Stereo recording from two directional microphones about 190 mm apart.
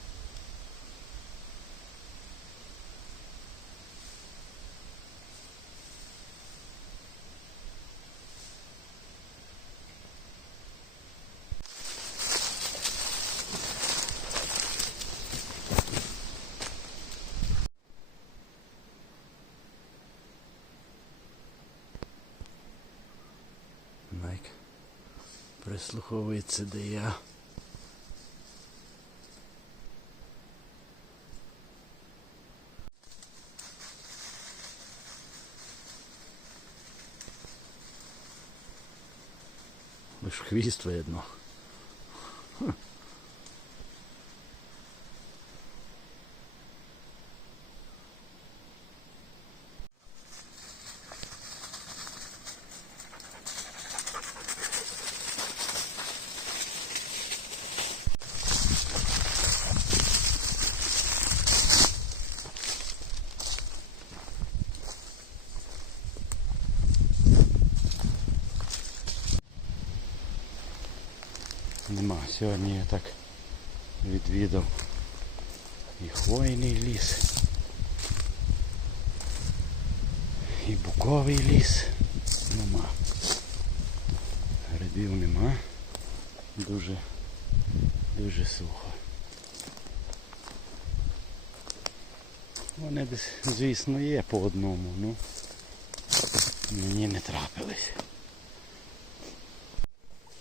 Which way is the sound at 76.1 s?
15° right (ahead or behind).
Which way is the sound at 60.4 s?
10° right (ahead or behind).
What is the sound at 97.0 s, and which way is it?
Speech, centre (ahead or behind).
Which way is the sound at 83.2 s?
20° right (ahead or behind).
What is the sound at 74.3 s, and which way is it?
Speech, centre (ahead or behind).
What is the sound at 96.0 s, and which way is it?
Crumpling, 20° right (ahead or behind).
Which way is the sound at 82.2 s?
15° right (ahead or behind).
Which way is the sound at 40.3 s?
Centre (ahead or behind).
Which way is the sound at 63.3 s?
20° right (ahead or behind).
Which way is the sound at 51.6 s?
5° right (ahead or behind).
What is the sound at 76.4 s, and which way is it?
Speech, centre (ahead or behind).